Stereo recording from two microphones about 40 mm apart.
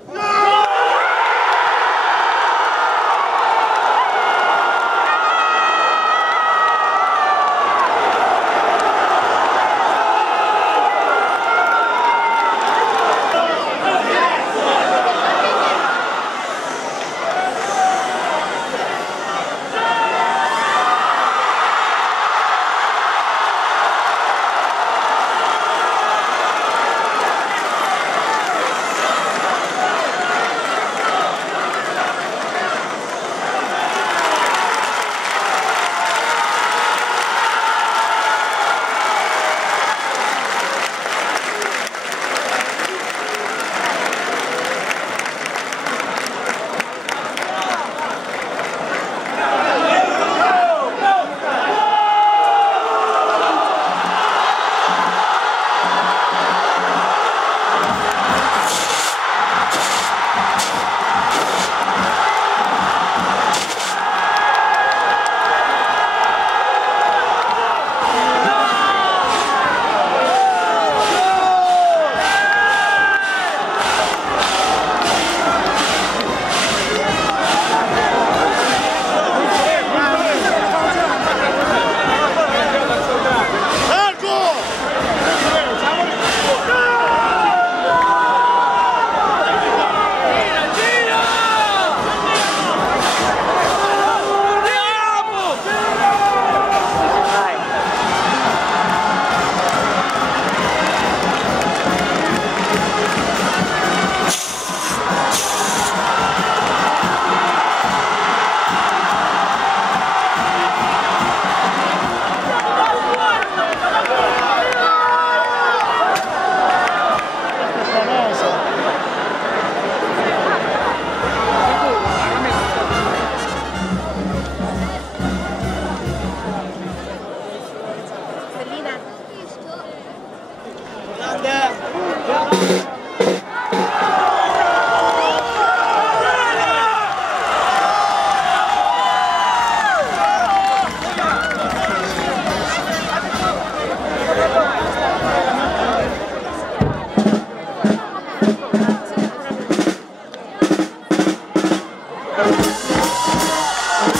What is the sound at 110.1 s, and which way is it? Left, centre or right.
Music, centre.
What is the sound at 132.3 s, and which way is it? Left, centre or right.
Music, right.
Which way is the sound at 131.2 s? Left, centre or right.
Centre.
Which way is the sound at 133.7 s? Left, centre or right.
Right.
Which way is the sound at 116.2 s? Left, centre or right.
Centre.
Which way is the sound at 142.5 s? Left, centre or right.
Centre.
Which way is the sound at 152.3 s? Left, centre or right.
Centre.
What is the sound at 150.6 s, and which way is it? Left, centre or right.
Drum, centre.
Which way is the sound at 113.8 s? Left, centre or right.
Centre.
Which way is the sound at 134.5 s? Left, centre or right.
Centre.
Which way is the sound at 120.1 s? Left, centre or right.
Centre.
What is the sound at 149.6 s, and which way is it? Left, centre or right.
Drum roll, centre.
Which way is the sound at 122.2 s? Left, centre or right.
Centre.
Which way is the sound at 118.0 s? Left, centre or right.
Centre.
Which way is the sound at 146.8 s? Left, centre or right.
Centre.